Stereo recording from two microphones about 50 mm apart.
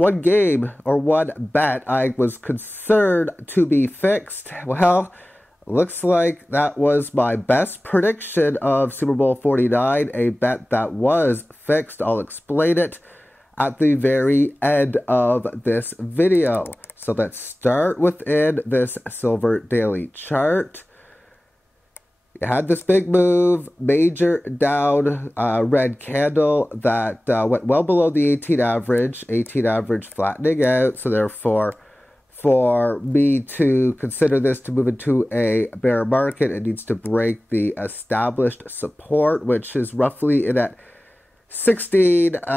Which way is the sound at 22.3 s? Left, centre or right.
Left.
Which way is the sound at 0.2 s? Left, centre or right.
Left.